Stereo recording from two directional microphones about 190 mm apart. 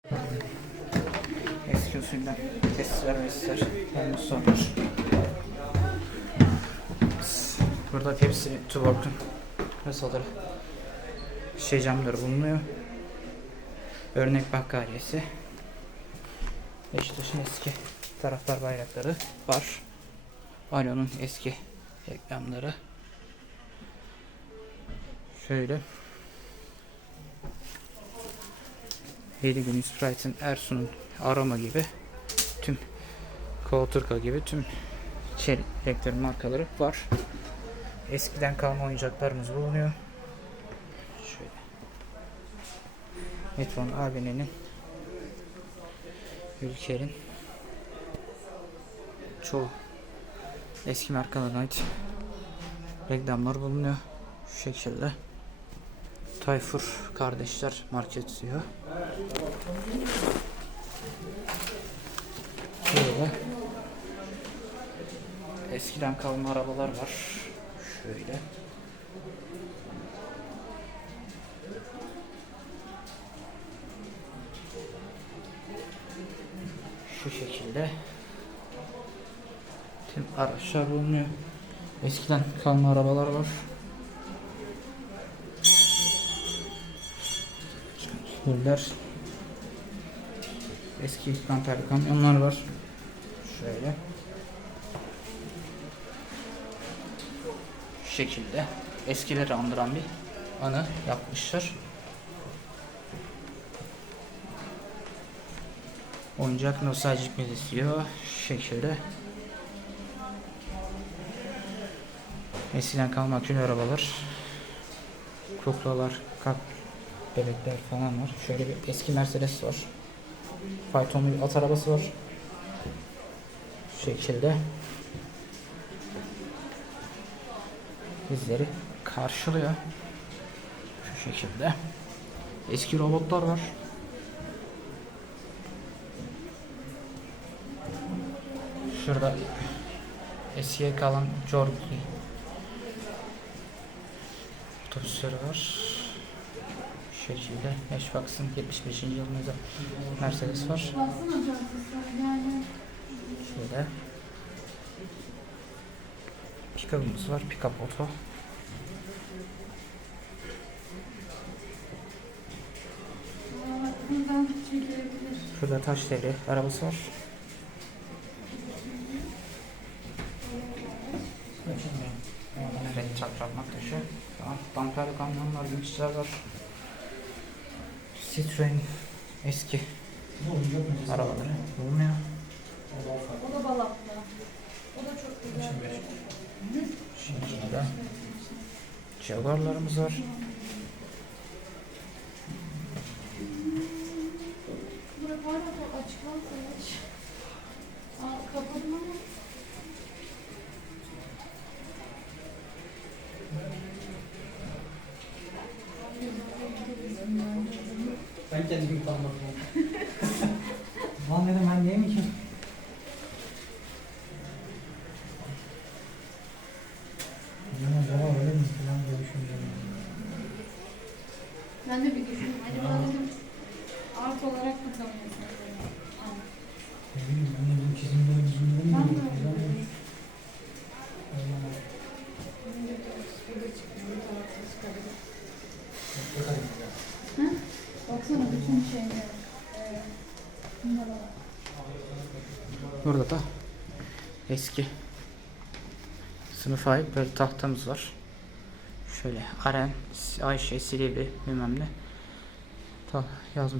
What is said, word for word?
Eski usulden testler vesler olmuş. Burada Pepsi Tuborg'un nasıldır? Şişe camları bulunuyor. Örnek bakkaliyesi. Beşiktaş'ın eski taraftar bayrakları var. Alo'nun eski reklamları. Şöyle. Heligun, Sprite'ın, Ersun'un Aroma gibi tüm Koturka gibi tüm çelik markaları var. Eskiden kalma oyuncaklarımız bulunuyor. Şöyle. Metron A B N'nin, Ülker'in çoğu eski markalarına ait reklamlar bulunuyor. Şu şekilde. Tayfur Kardeşler market diyor. Böyle eskiden kalma arabalar var. Şöyle. Şu şekilde tüm araçlar bulunuyor. Eskiden kalma arabalar var. Buralar eski kantarlı kamyonlar var. Şöyle. Şu şekilde eskileri andıran bir anı yapmışlar. Oyuncak nostaljik müzesi diyor. Şu şekilde. Eskiden kalma kül arabalar, kuklalar, kalk bebekler falan var. Şöyle bir eski Mercedes var. Faytonlu bir at arabası var. Şu şekilde bizleri karşılıyor. Şu şekilde eski robotlar var. Şurada eskiye kalan Jordi otobüsleri var. Şu şekilde Matchbox'ın yetmiş beşinci yılında Mercedes var. Şöyle pick-up'ımız var. Pick-up oto. Şurada taş devri arabası var. Renk çarpmak taşı. Damperli kamyonlar, vinçler var. Citroen eski arabaları bulunuyor. O da balaplı. O da çok güzel. Şimdi de Jaguar'larımız var. Ben kendimi tanımadım. Lan dedim ben neyim ki? Yani acaba öyle mi falan diye düşünüyorum. Ben de bir düşündüm. Acaba dedim art olarak mı tanıyorsun? Ne bileyim ben dedim çizimleri düzümleri mi? Ben de öyle. Hı? Baksana bütün şeyler. Bunlar var. Burada da eski sınıfa ait böyle tahtamız var. Şöyle Aren, Ayşe, Silivri bilmem ne yazmış.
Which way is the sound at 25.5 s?
15° right (ahead or behind).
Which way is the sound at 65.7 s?
10° left (ahead or behind).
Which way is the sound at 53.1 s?
25° right (ahead or behind).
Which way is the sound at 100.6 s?
5° right (ahead or behind).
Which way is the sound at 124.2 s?
20° left (ahead or behind).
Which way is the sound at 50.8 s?
15° right (ahead or behind).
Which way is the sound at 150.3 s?
Centre (ahead or behind).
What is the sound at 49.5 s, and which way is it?
Speech, 20° right (ahead or behind).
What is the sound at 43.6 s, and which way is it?
Speech, 15° left (ahead or behind).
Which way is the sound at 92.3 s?
25° left (ahead or behind).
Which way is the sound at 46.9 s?
5° right (ahead or behind).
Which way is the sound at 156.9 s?
Centre (ahead or behind).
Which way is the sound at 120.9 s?
25° left (ahead or behind).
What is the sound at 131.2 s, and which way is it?
Speech, 10° right (ahead or behind).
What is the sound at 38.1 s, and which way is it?
Speech, 15° left (ahead or behind).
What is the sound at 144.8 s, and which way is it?
Speech, 5° right (ahead or behind).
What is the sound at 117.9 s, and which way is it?
Speech, 25° left (ahead or behind).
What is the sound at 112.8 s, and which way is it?
Speech, centre (ahead or behind).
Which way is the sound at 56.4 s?
15° right (ahead or behind).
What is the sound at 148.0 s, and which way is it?
Speech, 10° right (ahead or behind).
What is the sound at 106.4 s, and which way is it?
Speech, centre (ahead or behind).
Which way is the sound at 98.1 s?
5° right (ahead or behind).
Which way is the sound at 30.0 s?
5° left (ahead or behind).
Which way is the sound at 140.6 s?
5° right (ahead or behind).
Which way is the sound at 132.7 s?
Centre (ahead or behind).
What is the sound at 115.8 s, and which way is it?
Speech, 10° left (ahead or behind).